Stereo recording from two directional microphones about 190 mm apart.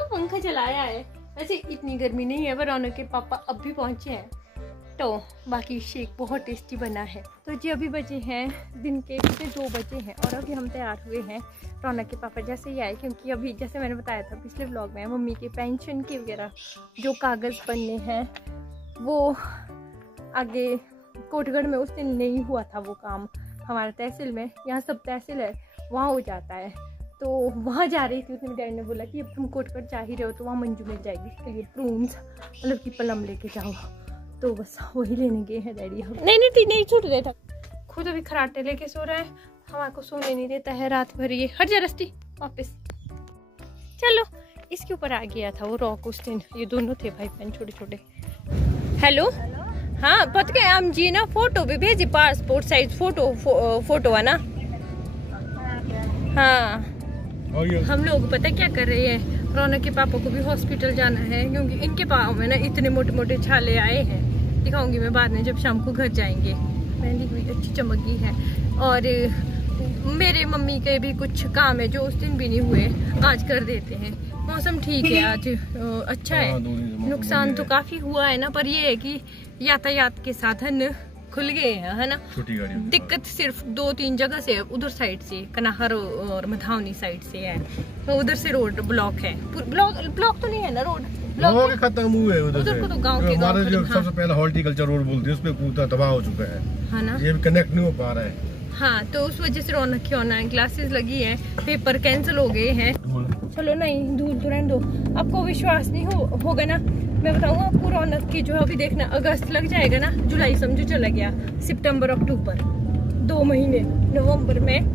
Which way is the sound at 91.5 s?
15° left (ahead or behind).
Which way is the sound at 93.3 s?
15° left (ahead or behind).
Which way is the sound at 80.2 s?
55° left (ahead or behind).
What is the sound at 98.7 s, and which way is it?
Speech, 25° right (ahead or behind).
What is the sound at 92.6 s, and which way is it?
Speech, 25° right (ahead or behind).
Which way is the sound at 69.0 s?
20° right (ahead or behind).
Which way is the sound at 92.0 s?
15° left (ahead or behind).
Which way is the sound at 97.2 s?
15° left (ahead or behind).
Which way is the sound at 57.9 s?
10° right (ahead or behind).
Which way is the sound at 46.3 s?
5° right (ahead or behind).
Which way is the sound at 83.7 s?
30° right (ahead or behind).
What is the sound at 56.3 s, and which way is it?
Speech, 5° right (ahead or behind).